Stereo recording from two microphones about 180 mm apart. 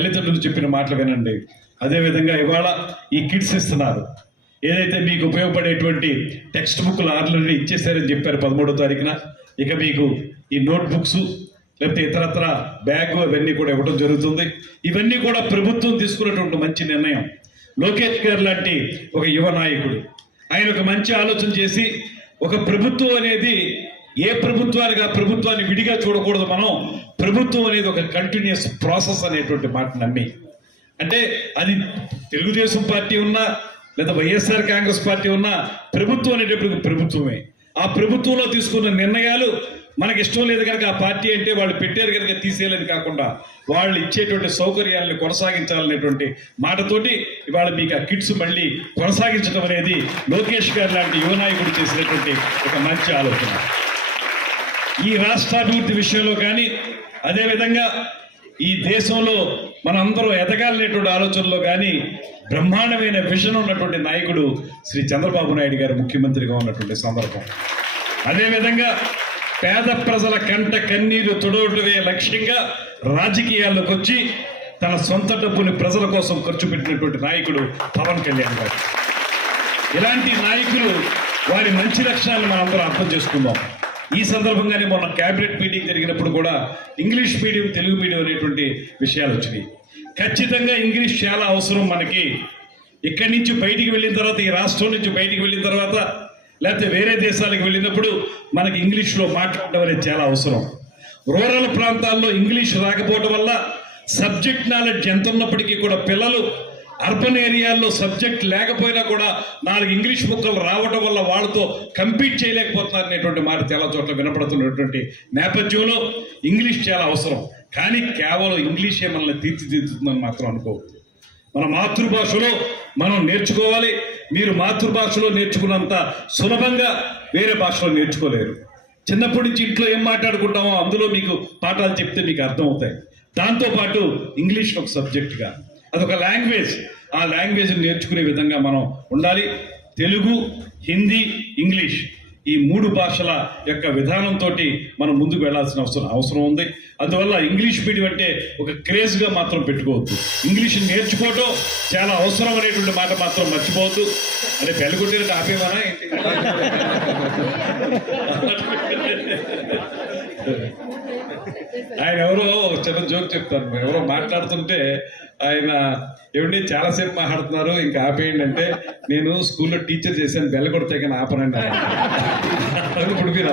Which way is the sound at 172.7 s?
55° right (ahead or behind).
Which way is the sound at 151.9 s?
55° right (ahead or behind).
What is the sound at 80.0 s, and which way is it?
A man's voice, 55° right (ahead or behind).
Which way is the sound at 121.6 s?
60° right (ahead or behind).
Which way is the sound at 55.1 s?
55° right (ahead or behind).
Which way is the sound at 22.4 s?
55° right (ahead or behind).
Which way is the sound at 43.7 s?
50° right (ahead or behind).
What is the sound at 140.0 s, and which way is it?
A man's voice, 55° right (ahead or behind).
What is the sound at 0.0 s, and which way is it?
A man's voice, 55° right (ahead or behind).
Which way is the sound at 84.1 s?
55° right (ahead or behind).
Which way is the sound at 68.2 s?
55° right (ahead or behind).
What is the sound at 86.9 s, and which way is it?
A man's voice, 55° right (ahead or behind).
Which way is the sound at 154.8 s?
55° right (ahead or behind).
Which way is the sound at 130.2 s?
55° right (ahead or behind).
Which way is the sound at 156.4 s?
40° left (ahead or behind).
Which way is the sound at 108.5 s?
55° right (ahead or behind).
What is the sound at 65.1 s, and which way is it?
A man's voice, 55° right (ahead or behind).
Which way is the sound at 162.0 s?
60° right (ahead or behind).